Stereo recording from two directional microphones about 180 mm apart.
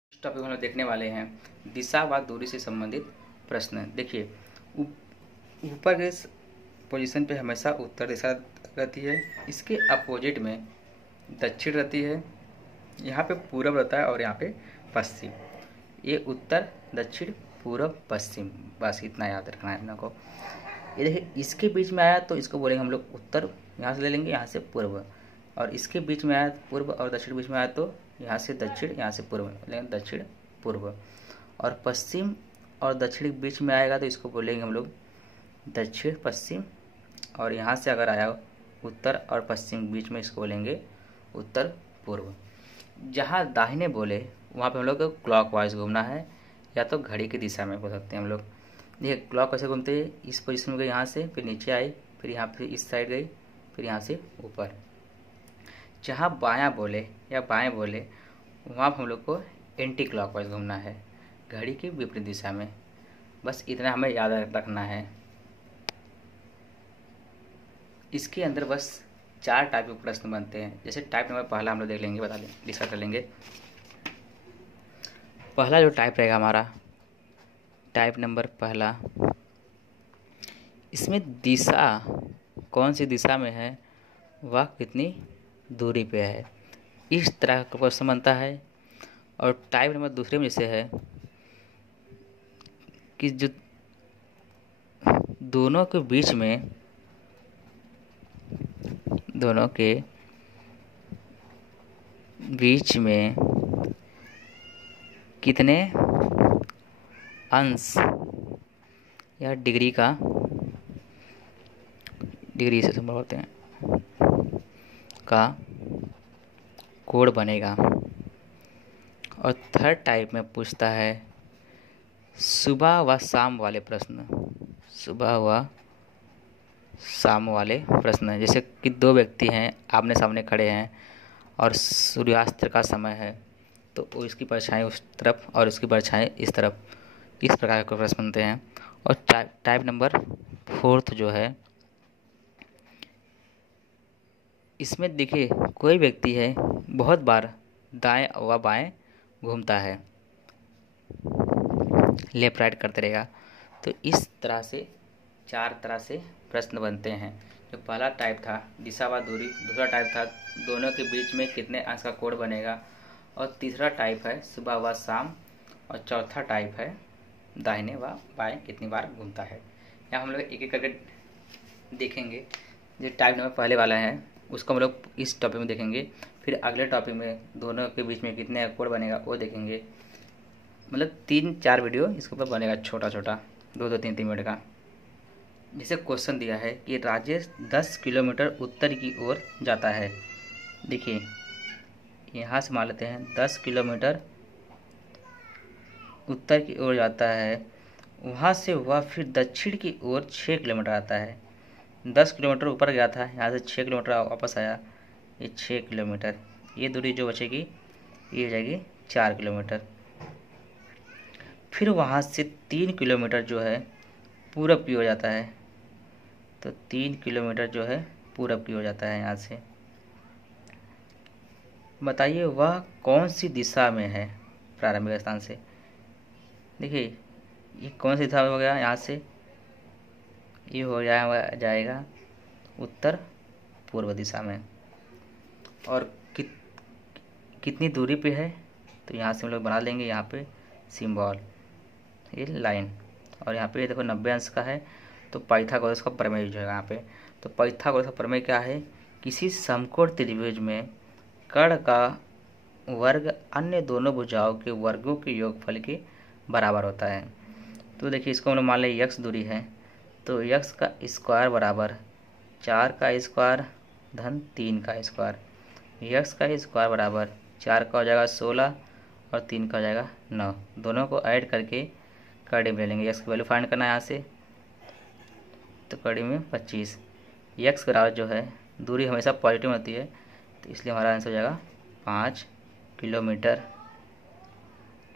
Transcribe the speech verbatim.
इस टॉपिक में हम लोग देखने वाले हैं दिशा व दूरी से संबंधित प्रश्न। देखिए, ऊपर के पोजीशन पे हमेशा उत्तर दिशा रहती है, इसके अपोजिट में दक्षिण रहती है, यहाँ पे पूरब रहता है और यहाँ पे पश्चिम। ये उत्तर दक्षिण पूरब पश्चिम, बस इतना याद रखना है अपना को। ये देखिए, इसके बीच में आया तो इसको बोलेंगे हम लोग उत्तर, यहाँ से ले लेंगे, यहाँ से पूर्व। और इसके बीच में आया पूर्व और दक्षिण बीच में आया तो यहाँ से दक्षिण, यहाँ से पूर्व, लेकिन दक्षिण पूर्व। और पश्चिम और दक्षिण बीच में आएगा तो इसको बोलेंगे हम लोग दक्षिण पश्चिम। और यहाँ से अगर आया उत्तर और पश्चिम बीच में, इसको बोलेंगे उत्तर पूर्व। जहाँ दाहिने बोले वहाँ पे हम लोग को क्लॉकवाइज घूमना है, या तो घड़ी की दिशा में बोल सकते हैं हम लोग। देखिए, क्लॉक कैसे घूमते हैं, इस पोजीशन में गई, यहाँ से फिर नीचे आई, फिर यहाँ फिर इस साइड गई, फिर यहाँ से ऊपर। जहाँ बायां बोले या बाएं बोले वहाँ हम लोग को एंटी क्लॉकवाइज घूमना है, घड़ी की विपरीत दिशा में। बस इतना हमें याद रखना है। इसके अंदर बस चार टाइप के प्रश्न बनते हैं। जैसे टाइप नंबर पहला हम लोग देख लेंगे, बता लें, डिस्कस कर लेंगे। पहला जो टाइप रहेगा हमारा, टाइप नंबर पहला, इसमें दिशा कौन सी दिशा में है वह कितनी दूरी पे है, इस तरह का क्वेश्चन बनता है। और टाइप नंबर दूसरे में जैसे है कि जो दोनों के बीच में दोनों के बीच में कितने अंश या डिग्री का, डिग्री से संभव होते हैं, का कोण बनेगा। और थर्ड टाइप में पूछता है सुबह व शाम वाले प्रश्न, सुबह व शाम वाले प्रश्न। जैसे कि दो व्यक्ति हैं, आमने सामने खड़े हैं और सूर्यास्त का समय है, तो इसकी परछाई उस तरफ और इसकी परछाई इस तरफ, इस प्रकार के प्रश्न बनते हैं। और टाइप टाइप नंबर फोर्थ जो है, इसमें देखिए कोई व्यक्ति है बहुत बार दाएं व बाएं घूमता है, लेफ्ट राइट करते रहेगा। तो इस तरह से चार तरह से प्रश्न बनते हैं। जो पहला टाइप था दिशा व दूरी, दूसरा टाइप था दोनों के बीच में कितने अंश का कोण बनेगा, और तीसरा टाइप है सुबह व शाम, और चौथा टाइप है दाहिने व बाएं कितनी बार घूमता है। यहाँ हम लोग एक एक करके देखेंगे। जो टाइप नंबर पहले वाला है उसको हम लोग इस टॉपिक में देखेंगे, फिर अगले टॉपिक में दोनों के बीच में कितने कोण बनेगा वो देखेंगे। मतलब तीन चार वीडियो इसके ऊपर बनेगा, छोटा छोटा, दो दो तीन तीन मिनट का। जैसे क्वेश्चन दिया है कि राजेश दस किलोमीटर उत्तर की ओर जाता है। देखिए, यहाँ से मान लेते हैं दस किलोमीटर उत्तर की ओर जाता है, वहाँ से वह फिर दक्षिण की ओर छः किलोमीटर आता है। दस किलोमीटर ऊपर गया था, यहाँ से छः किलोमीटर वापस आया, ये छः किलोमीटर, ये दूरी जो बचेगी ये हो जाएगी चार किलोमीटर। फिर वहाँ से तीन किलोमीटर जो है पूरब की हो जाता है, तो तीन किलोमीटर जो है पूरब की हो जाता है यहाँ से। बताइए वह कौन सी दिशा में है प्रारंभिक स्थान से। देखिए, ये कौन सी दिशा में हो गया, यहाँ से ये हो जाए जाएगा उत्तर पूर्व दिशा में। और कित कितनी दूरी पे है, तो यहाँ से हम लोग बना लेंगे यहाँ पे सिंबल, ये लाइन। और यहाँ पे देखो नब्बे अंश का है, तो पाइथागोरस का प्रमेय जो है यहाँ पे। तो पाइथागोरस का प्रमेय क्या है, किसी समकोण त्रिभुज में कर्ण का वर्ग अन्य दोनों भुजाओं के वर्गों के योगफल के बराबर होता है। तो देखिए, इसको हम लोग मान लें यक्स दूरी है, तो यक्स का स्क्वायर बराबर चार का स्क्वायर धन तीन का स्क्वायर। यक्स का स्क्वायर बराबर चार का हो जाएगा सोलह और तीन का हो जाएगा नौ। दोनों को ऐड करके कड़ी में ले लेंगे, यक्स की वैल्यू फाइंड करना है यहाँ से, तो कड़ी में पच्चीस। यक्स बराबर जो है दूरी हमेशा पॉजिटिव होती है, तो इसलिए हमारा आंसर हो जाएगा पाँच किलोमीटर।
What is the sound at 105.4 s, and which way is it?
Speech, 40° left (ahead or behind).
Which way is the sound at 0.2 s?
10° left (ahead or behind).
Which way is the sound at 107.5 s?
40° left (ahead or behind).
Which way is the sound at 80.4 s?
40° left (ahead or behind).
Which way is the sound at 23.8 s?
15° right (ahead or behind).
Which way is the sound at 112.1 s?
40° left (ahead or behind).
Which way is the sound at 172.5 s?
20° left (ahead or behind).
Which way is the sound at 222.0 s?
Centre (ahead or behind).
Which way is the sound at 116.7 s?
40° left (ahead or behind).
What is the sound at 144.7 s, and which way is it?
Speech, 40° left (ahead or behind).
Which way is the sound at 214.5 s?
Centre (ahead or behind).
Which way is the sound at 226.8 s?
5° left (ahead or behind).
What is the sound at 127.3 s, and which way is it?
Speech, 45° left (ahead or behind).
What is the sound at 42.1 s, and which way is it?
A man's voice, 5° right (ahead or behind).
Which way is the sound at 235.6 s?
15° left (ahead or behind).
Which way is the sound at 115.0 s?
35° left (ahead or behind).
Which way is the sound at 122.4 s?
40° left (ahead or behind).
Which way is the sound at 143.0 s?
50° left (ahead or behind).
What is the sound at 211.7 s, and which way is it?
Speech, 5° right (ahead or behind).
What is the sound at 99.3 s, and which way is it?
Speech, 45° left (ahead or behind).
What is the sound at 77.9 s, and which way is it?
Speech, 40° left (ahead or behind).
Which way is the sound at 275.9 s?
5° right (ahead or behind).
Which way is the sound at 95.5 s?
45° left (ahead or behind).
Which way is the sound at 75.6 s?
45° left (ahead or behind).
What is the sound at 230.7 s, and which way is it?
Speech, centre (ahead or behind).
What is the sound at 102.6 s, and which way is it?
Speech, 45° left (ahead or behind).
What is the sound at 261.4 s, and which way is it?
Speech, 5° right (ahead or behind).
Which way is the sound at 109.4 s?
40° left (ahead or behind).